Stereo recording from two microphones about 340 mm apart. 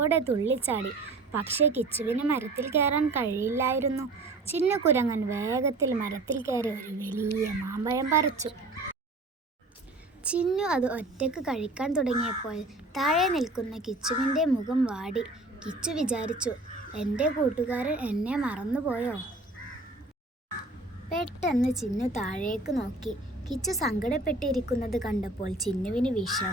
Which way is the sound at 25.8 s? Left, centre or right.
Centre.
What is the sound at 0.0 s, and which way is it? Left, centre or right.
Speech, centre.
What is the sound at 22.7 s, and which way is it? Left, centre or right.
A child's voice, centre.